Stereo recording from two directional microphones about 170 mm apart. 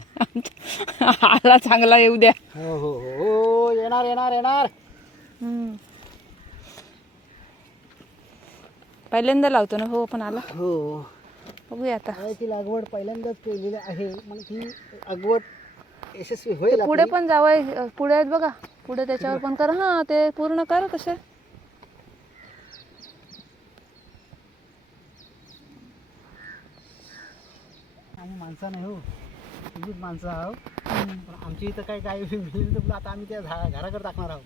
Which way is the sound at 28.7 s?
25° left (ahead or behind).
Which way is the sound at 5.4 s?
15° right (ahead or behind).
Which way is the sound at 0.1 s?
45° left (ahead or behind).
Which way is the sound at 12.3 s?
30° left (ahead or behind).